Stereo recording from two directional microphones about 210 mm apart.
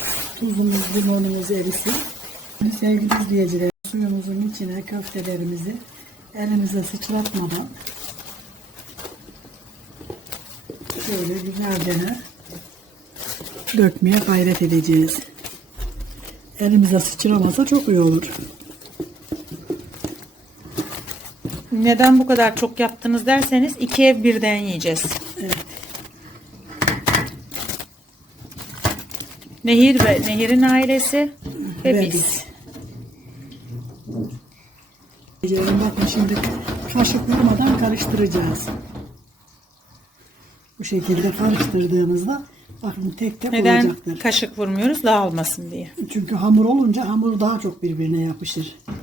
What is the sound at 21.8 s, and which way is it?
Speech, 15° right (ahead or behind).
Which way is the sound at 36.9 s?
40° right (ahead or behind).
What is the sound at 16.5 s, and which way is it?
Speech, 40° right (ahead or behind).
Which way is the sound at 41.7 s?
35° right (ahead or behind).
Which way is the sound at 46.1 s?
30° right (ahead or behind).